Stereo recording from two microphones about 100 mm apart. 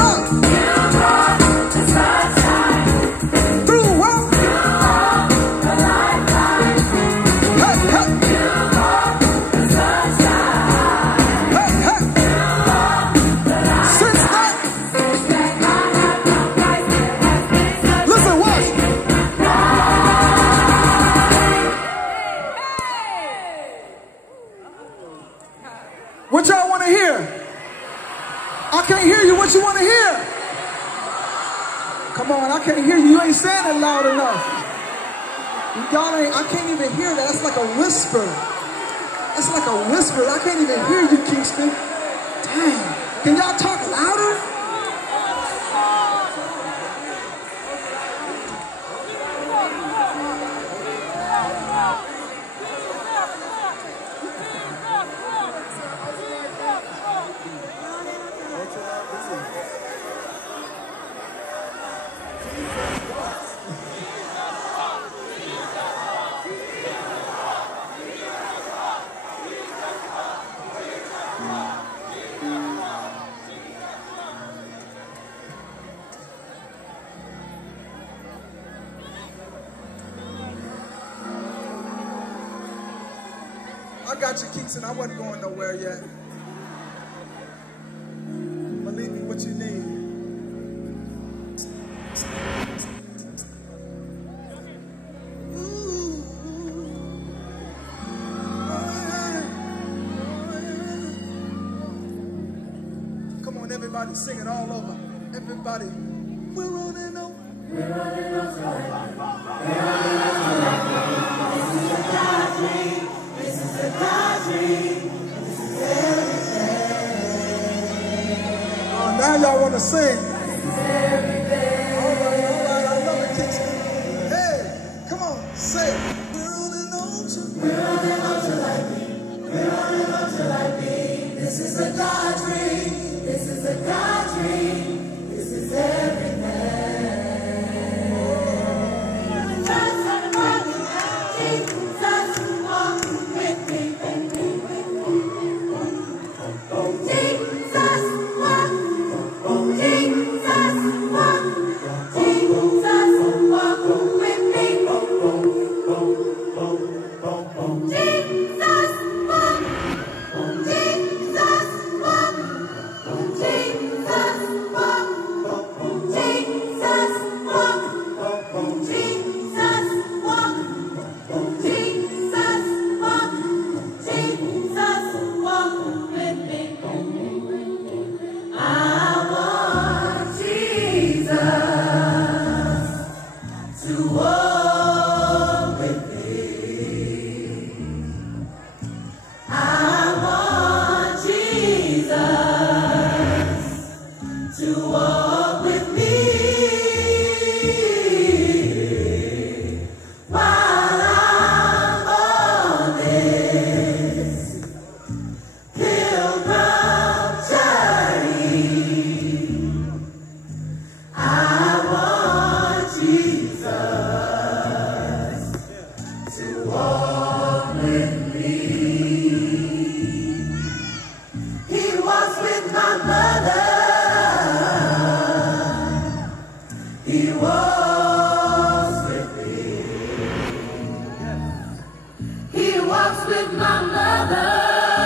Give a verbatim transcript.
What y'all want to hear? I can't hear you. What you want to hear? Come on, I can't hear you. You ain't saying it loud enough. Y'all ain't, I can't even hear that. That's like a whisper. That's like a whisper. I can't even hear you, Kingston. Dang. Can y'all talk louder? I got you, Kingston. I wasn't going nowhere yet. Believe me, what you need. Ooh. Oh, yeah. Oh, yeah. Come on, everybody, sing it all over. Everybody, we're running over. We're running over. We're running over. This is a God dream. This is everything. Oh, now y'all want to sing. This is everything. All right, all right. I love it, Kingston. Hey, come on, say it. We're running on you. We're running on you like me. We're running on you like me. This is a God dream. This is a God dream. This is everything.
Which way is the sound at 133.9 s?
25° left (ahead or behind).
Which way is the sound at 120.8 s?
20° left (ahead or behind).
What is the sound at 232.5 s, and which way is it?
Music, 25° left (ahead or behind).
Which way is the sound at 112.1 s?
25° left (ahead or behind).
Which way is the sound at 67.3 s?
20° left (ahead or behind).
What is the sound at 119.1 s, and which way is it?
Speech, 25° left (ahead or behind).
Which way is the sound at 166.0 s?
25° left (ahead or behind).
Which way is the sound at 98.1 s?
20° left (ahead or behind).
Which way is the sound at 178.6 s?
40° left (ahead or behind).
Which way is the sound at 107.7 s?
20° left (ahead or behind).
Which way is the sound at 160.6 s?
25° left (ahead or behind).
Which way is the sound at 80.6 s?
20° left (ahead or behind).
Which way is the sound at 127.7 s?
30° left (ahead or behind).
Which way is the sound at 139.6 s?
25° left (ahead or behind).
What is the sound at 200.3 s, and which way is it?
Music, 30° left (ahead or behind).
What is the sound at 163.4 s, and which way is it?
Choir, 25° left (ahead or behind).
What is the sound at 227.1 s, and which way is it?
Choir, 25° left (ahead or behind).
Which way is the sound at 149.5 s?
25° left (ahead or behind).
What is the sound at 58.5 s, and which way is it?
Chatter, 20° left (ahead or behind).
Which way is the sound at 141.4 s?
25° left (ahead or behind).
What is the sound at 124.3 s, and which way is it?
Music, 30° left (ahead or behind).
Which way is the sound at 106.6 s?
20° left (ahead or behind).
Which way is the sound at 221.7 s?
25° left (ahead or behind).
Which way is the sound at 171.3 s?
25° left (ahead or behind).